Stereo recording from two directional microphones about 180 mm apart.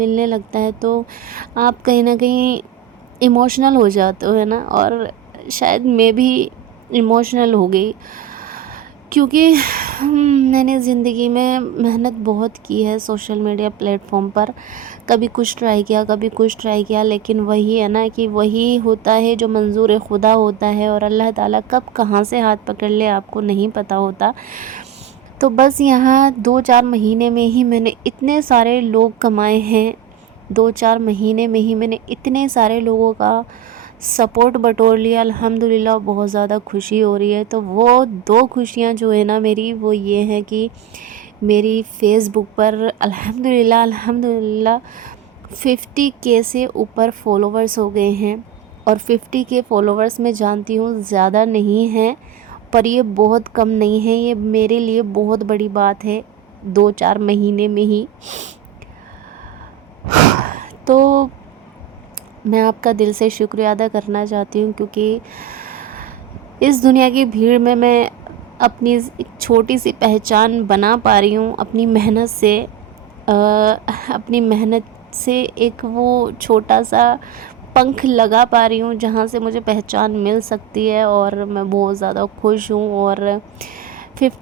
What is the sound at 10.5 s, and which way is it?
Speech, 50° right (ahead or behind).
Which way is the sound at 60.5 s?
50° right (ahead or behind).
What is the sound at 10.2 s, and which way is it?
Speech, 40° right (ahead or behind).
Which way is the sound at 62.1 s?
50° right (ahead or behind).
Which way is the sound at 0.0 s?
50° right (ahead or behind).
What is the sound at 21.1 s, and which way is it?
A woman's voice, 50° right (ahead or behind).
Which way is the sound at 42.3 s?
45° right (ahead or behind).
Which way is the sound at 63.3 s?
50° right (ahead or behind).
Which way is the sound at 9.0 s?
55° right (ahead or behind).